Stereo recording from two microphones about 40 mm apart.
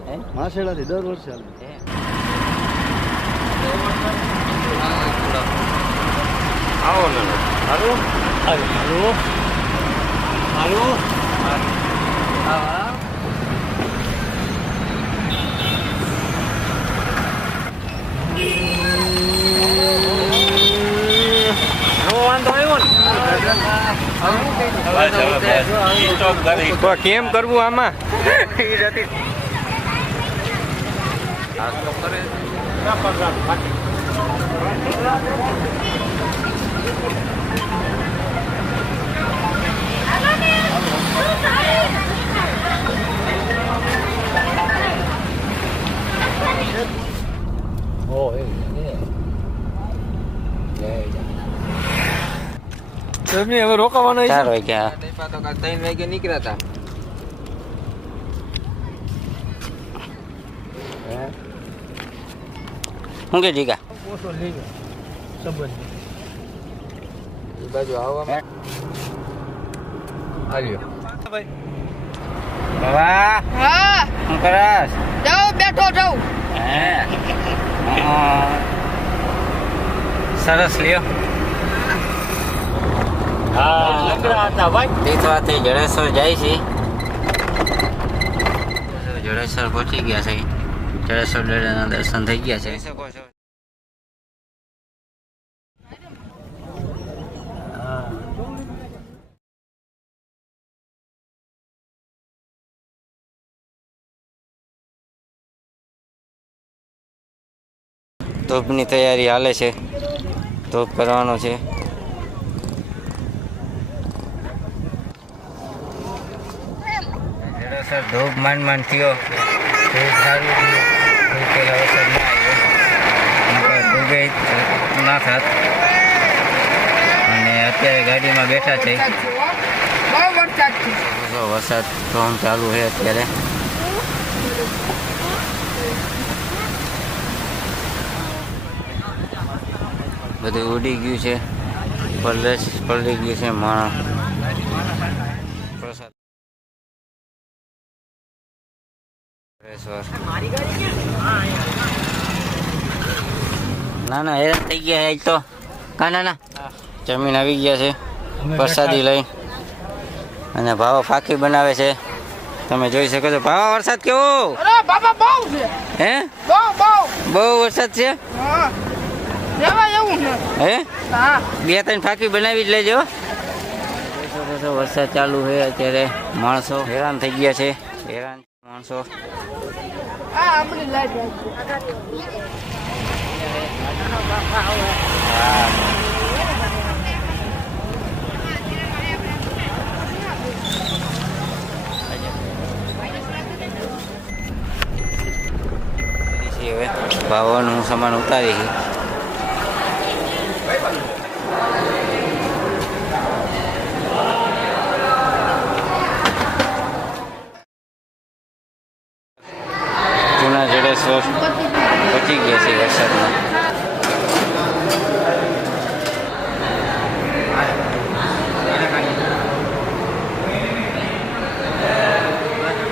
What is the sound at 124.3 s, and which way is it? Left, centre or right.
Speech, left.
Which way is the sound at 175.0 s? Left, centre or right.
Centre.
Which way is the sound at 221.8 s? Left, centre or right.
Centre.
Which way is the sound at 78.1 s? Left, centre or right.
Right.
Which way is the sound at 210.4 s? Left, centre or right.
Centre.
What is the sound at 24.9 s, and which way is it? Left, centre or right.
Speech, centre.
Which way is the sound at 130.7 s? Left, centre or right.
Left.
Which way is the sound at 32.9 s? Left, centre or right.
Right.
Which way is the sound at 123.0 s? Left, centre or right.
Left.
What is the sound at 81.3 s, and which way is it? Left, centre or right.
Vehicle, centre.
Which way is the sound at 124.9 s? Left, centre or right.
Left.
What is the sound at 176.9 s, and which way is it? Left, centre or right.
Speech, right.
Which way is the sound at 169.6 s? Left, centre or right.
Centre.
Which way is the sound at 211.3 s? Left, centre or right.
Centre.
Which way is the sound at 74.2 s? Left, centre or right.
Right.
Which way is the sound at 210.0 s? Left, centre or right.
Centre.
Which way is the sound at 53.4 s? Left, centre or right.
Left.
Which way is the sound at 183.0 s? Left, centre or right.
Centre.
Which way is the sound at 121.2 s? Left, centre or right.
Left.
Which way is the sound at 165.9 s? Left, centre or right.
Centre.